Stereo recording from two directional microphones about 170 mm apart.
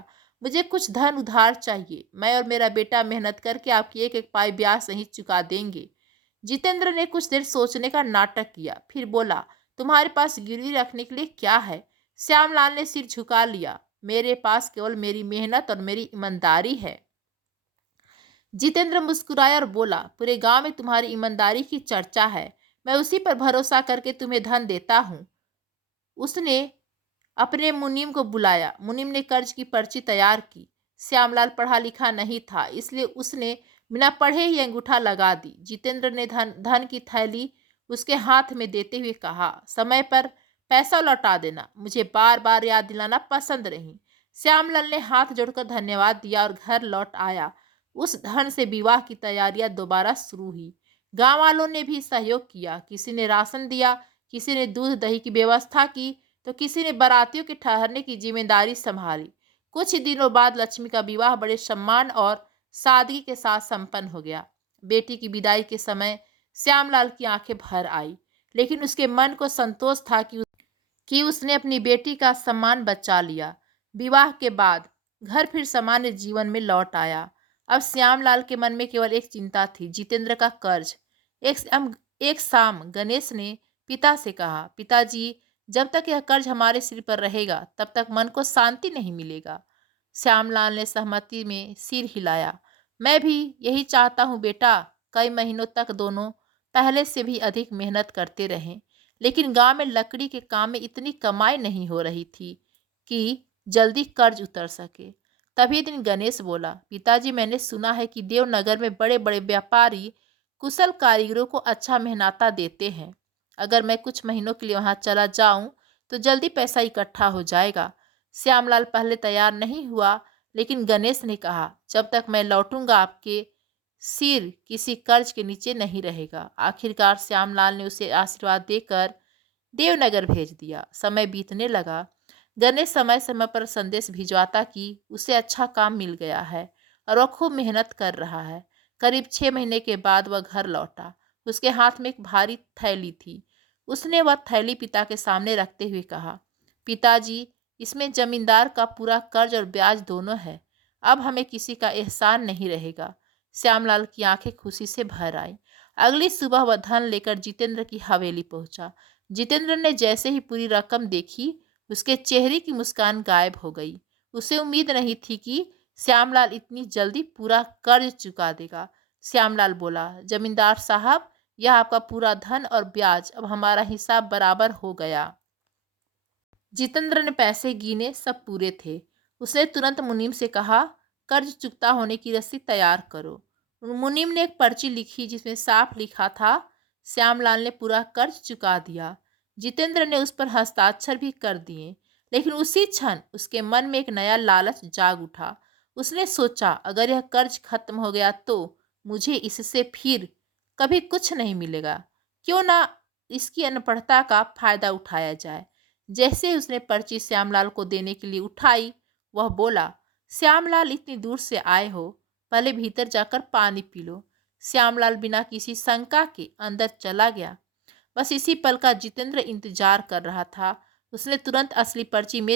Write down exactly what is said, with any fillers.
मुझे कुछ धन उधार चाहिए। मैं और मेरा बेटा मेहनत करके आपकी एक एक पाई ब्याज सहित चुका देंगे। जितेंद्र ने कुछ देर सोचने का नाटक किया, फिर बोला, तुम्हारे पास गिरवी रखने के लिए क्या है? श्यामलाल ने सिर झुका लिया। मेरे पास केवल मेरी मेहनत और मेरी ईमानदारी है। जितेंद्र मुस्कुराया और बोला, पूरे गांव में तुम्हारी ईमानदारी की चर्चा है। मैं उसी पर भरोसा करके तुम्हें धन देता हूँ। उसने अपने मुनीम को बुलाया। मुनीम ने कर्ज की पर्ची तैयार की। श्यामलाल पढ़ा लिखा नहीं था, इसलिए उसने बिना पढ़े ही अंगूठा लगा दी। जितेंद्र ने धन धन की थैली उसके हाथ में देते हुए कहा, समय पर पैसा लौटा देना। मुझे बार बार याद दिलाना पसंद नहीं। श्यामलाल ने हाथ जोड़कर धन्यवाद दिया और घर लौट आया। उस धन से विवाह की तैयारियां दोबारा शुरू हुई। गांव वालों ने भी सहयोग किया। किसी ने राशन दिया, किसी ने दूध दही की व्यवस्था की, तो किसी ने बारातियों के ठहरने की जिम्मेदारी संभाली। कुछ ही दिनों बाद लक्ष्मी का विवाह बड़े सम्मान और सादगी के साथ संपन्न हो गया। बेटी की विदाई के समय श्यामलाल की आंखें भर आई, लेकिन उसके मन को संतोष था कि कि उसने अपनी बेटी का सम्मान बचा लिया। विवाह के बाद घर फिर सामान्य जीवन में लौट आया। अब श्यामलाल के मन में केवल एक चिंता थी, जितेंद्र का कर्ज। एक एक शाम गणेश ने पिता से कहा, पिताजी, जब तक यह कर्ज हमारे सिर पर रहेगा तब तक मन को शांति नहीं मिलेगा। श्यामलाल ने सहमति में सिर हिलाया। मैं भी यही चाहता हूँ बेटा। कई महीनों तक दोनों पहले से भी अधिक मेहनत करते रहे, लेकिन गांव में लकड़ी के काम में इतनी कमाई नहीं हो रही थी कि जल्दी कर्ज उतर सके। तभी दिन गणेश बोला, पिताजी, मैंने सुना है कि देवनगर में बड़े बड़े व्यापारी कुशल कारीगरों को अच्छा मेहनता देते हैं। अगर मैं कुछ महीनों के लिए वहां चला जाऊं तो जल्दी पैसा इकट्ठा हो जाएगा। श्यामलाल पहले तैयार नहीं हुआ, लेकिन गणेश ने कहा, जब तक मैं लौटूंगा आपके सिर किसी कर्ज के नीचे नहीं रहेगा। आखिरकार श्यामलाल ने उसे आशीर्वाद देकर देवनगर भेज दिया। समय बीतने लगा। गणेश समय समय पर संदेश भिजवाता कि उसे अच्छा काम मिल गया है और वह खूब मेहनत कर रहा है। करीब छः महीने के बाद वह घर लौटा। उसके हाथ में एक भारी थैली थी। उसने वह थैली पिता के सामने रखते हुए कहा, पिताजी, इसमें जमींदार का पूरा कर्ज और ब्याज दोनों है। अब हमें किसी का एहसान नहीं रहेगा। श्यामलाल की आंखें खुशी से भर आई। अगली सुबह वह धन लेकर जितेंद्र की हवेली पहुंचा। जितेंद्र ने जैसे ही पूरी रकम देखी, उसके चेहरे की मुस्कान गायब हो गई। उसे उम्मीद नहीं थी कि श्यामलाल इतनी जल्दी पूरा कर्ज चुका देगा। श्यामलाल बोला, जमींदार साहब, यह आपका पूरा धन और ब्याज, अब हमारा हिसाब बराबर हो गया। जितेंद्र ने पैसे गिने, सब पूरे थे। उसने तुरंत मुनीम से कहा, कर्ज चुकता होने की रसीद तैयार करो। मुनीम ने एक पर्ची लिखी जिसमें साफ लिखा था, श्यामलाल ने पूरा कर्ज चुका दिया। जितेंद्र ने उस पर हस्ताक्षर भी कर दिए, लेकिन उसी क्षण उसके मन में एक नया लालच जाग उठा। उसने सोचा, अगर यह कर्ज खत्म हो गया तो मुझे इससे फिर कभी कुछ नहीं मिलेगा। क्यों ना इसकी अनपढ़ता का फायदा उठाया जाए। जैसे उसने पर्ची श्यामलाल को देने के लिए उठाई, वह बोला, श्यामलाल, इतनी दूर से आए हो, पहले भीतर जाकर पानी पी लो। श्यामलाल बिना किसी शंका के अंदर चला गया। बस इसी पल का जितेंद्र इंतजार कर रहा था। उसने तुरंत असली पर्ची में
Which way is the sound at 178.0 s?
30° right (ahead or behind).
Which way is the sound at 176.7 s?
25° right (ahead or behind).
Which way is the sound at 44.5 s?
25° right (ahead or behind).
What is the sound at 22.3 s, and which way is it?
A woman's voice, 25° right (ahead or behind).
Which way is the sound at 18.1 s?
25° right (ahead or behind).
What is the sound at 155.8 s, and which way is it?
A woman's voice, 35° right (ahead or behind).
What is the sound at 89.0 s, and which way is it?
A woman's voice, 30° right (ahead or behind).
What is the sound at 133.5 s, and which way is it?
A woman's voice, 35° right (ahead or behind).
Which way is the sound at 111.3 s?
30° right (ahead or behind).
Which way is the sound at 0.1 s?
25° right (ahead or behind).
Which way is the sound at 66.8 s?
25° right (ahead or behind).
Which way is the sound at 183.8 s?
20° right (ahead or behind).